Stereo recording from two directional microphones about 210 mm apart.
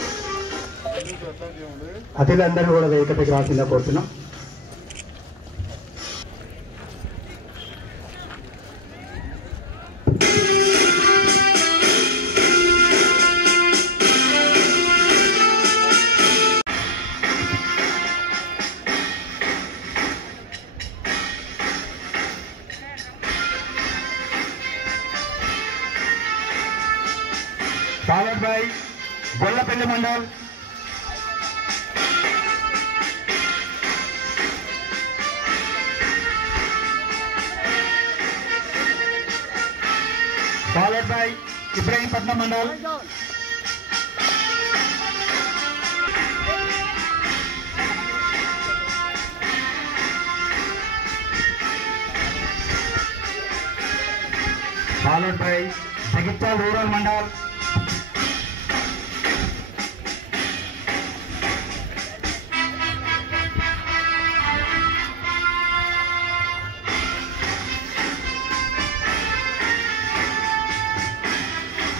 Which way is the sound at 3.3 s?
5° right (ahead or behind).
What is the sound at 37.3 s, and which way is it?
Music, 50° left (ahead or behind).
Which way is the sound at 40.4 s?
55° left (ahead or behind).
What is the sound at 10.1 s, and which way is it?
Music, 50° right (ahead or behind).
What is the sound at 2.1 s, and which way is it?
A man's voice, 5° left (ahead or behind).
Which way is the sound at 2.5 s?
20° right (ahead or behind).